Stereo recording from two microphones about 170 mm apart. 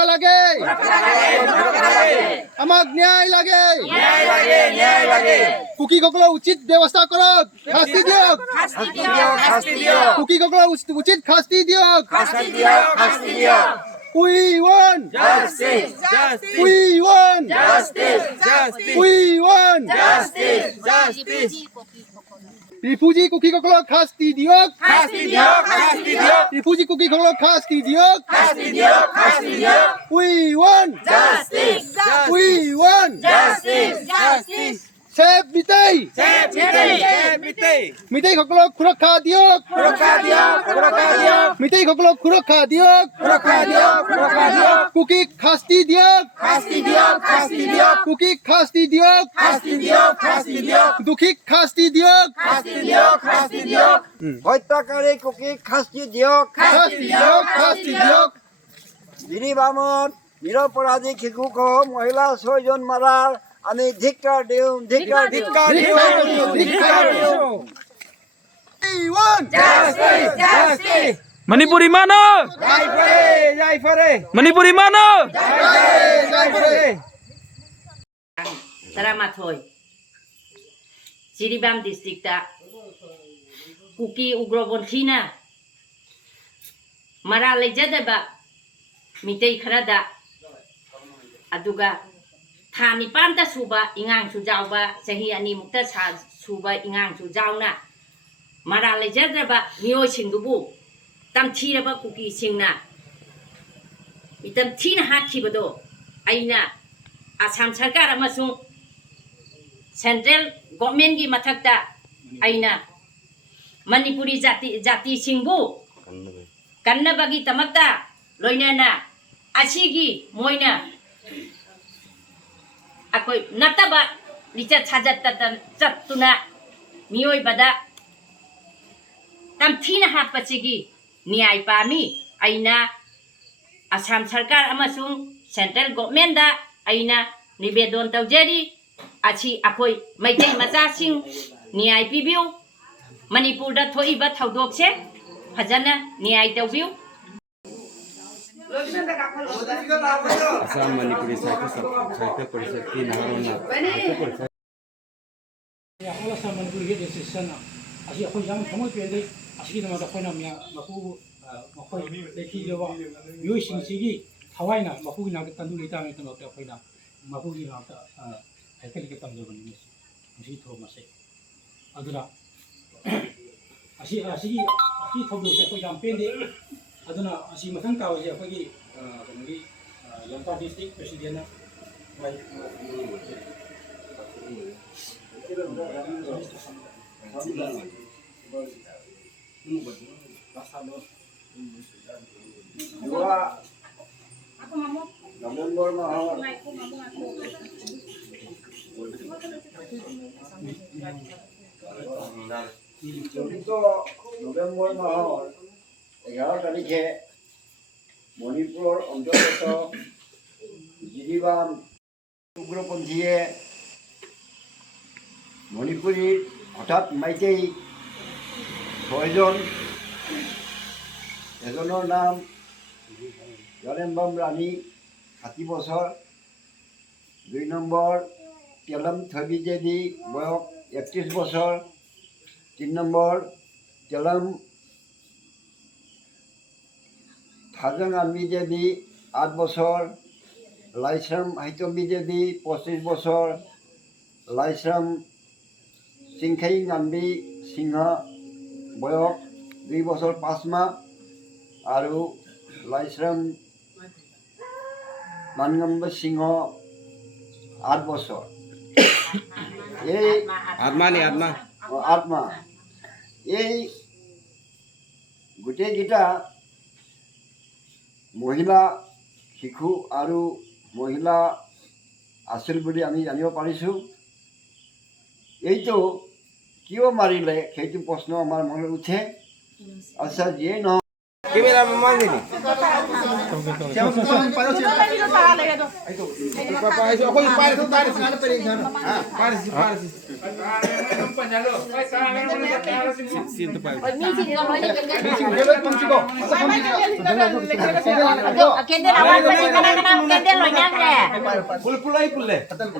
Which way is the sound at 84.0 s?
15° left (ahead or behind).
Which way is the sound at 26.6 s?
40° right (ahead or behind).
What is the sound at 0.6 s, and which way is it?
Speech, 20° right (ahead or behind).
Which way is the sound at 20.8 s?
25° right (ahead or behind).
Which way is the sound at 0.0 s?
65° right (ahead or behind).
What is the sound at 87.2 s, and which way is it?
A woman's voice, 25° left (ahead or behind).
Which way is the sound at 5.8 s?
40° right (ahead or behind).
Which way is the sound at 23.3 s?
65° right (ahead or behind).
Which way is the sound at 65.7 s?
50° right (ahead or behind).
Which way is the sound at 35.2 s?
55° right (ahead or behind).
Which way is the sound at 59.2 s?
15° left (ahead or behind).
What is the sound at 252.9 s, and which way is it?
Speech, 5° left (ahead or behind).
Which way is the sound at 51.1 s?
90° right.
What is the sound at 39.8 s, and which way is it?
Speech, 30° right (ahead or behind).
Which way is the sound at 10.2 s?
45° right (ahead or behind).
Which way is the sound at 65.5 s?
25° right (ahead or behind).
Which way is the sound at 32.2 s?
55° right (ahead or behind).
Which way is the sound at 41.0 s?
20° right (ahead or behind).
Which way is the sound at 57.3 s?
55° right (ahead or behind).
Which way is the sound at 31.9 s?
20° right (ahead or behind).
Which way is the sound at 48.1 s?
65° right (ahead or behind).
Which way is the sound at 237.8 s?
5° left (ahead or behind).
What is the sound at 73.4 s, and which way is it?
Speech, 50° right (ahead or behind).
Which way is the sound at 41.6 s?
45° right (ahead or behind).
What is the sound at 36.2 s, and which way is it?
Speech, 40° right (ahead or behind).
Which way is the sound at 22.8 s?
75° right (ahead or behind).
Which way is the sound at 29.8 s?
50° right (ahead or behind).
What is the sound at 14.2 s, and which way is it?
Speech, 55° right (ahead or behind).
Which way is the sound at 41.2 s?
35° right (ahead or behind).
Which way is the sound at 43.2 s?
30° right (ahead or behind).